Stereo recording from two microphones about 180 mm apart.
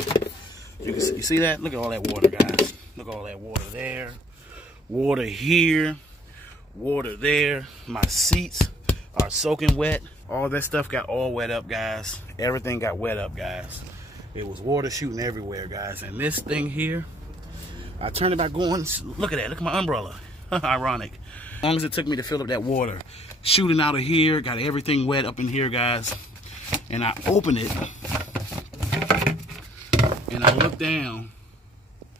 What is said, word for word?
You can see, you see that? Look at all that water, guys. Look at all that water there. Water here. Water there. My seats are soaking wet. All that stuff got all wet up, guys. Everything got wet up, guys. It was water shooting everywhere, guys. And this thing here, I turned it back on. Look at that. Look at my umbrella. Ironic. As long as it took me to fill up that water. Shooting out of here. Got everything wet up in here, guys. And I opened it. And I looked down.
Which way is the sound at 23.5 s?
30° left (ahead or behind).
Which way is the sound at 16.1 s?
10° right (ahead or behind).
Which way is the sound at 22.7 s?
45° left (ahead or behind).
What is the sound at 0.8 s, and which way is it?
Speech, 15° left (ahead or behind).